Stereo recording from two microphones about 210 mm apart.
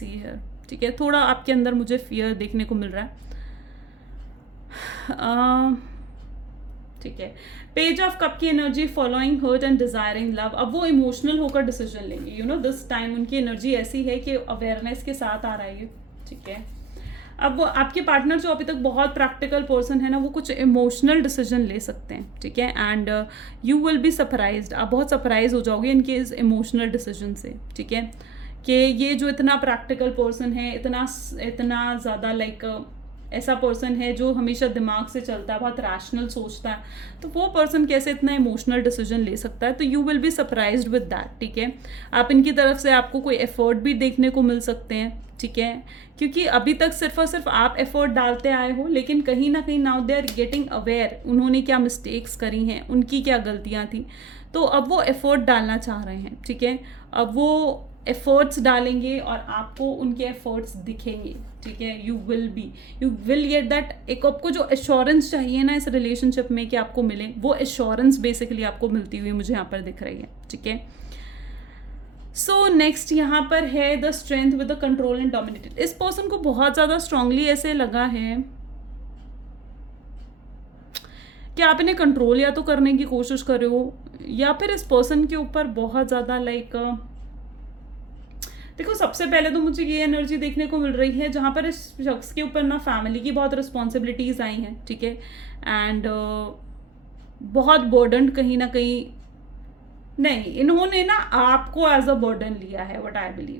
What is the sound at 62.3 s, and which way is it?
A woman's voice, 50° right (ahead or behind).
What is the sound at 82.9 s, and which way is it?
A woman's voice, 55° right (ahead or behind).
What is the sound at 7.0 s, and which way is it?
A woman's voice, 55° right (ahead or behind).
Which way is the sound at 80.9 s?
55° right (ahead or behind).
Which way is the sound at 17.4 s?
55° right (ahead or behind).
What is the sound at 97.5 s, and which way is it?
A woman's voice, 55° right (ahead or behind).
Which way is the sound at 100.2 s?
55° right (ahead or behind).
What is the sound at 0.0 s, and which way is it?
A woman's voice, 60° right (ahead or behind).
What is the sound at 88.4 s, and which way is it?
A woman's voice, 55° right (ahead or behind).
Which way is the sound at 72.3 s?
60° right (ahead or behind).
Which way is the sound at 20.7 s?
55° right (ahead or behind).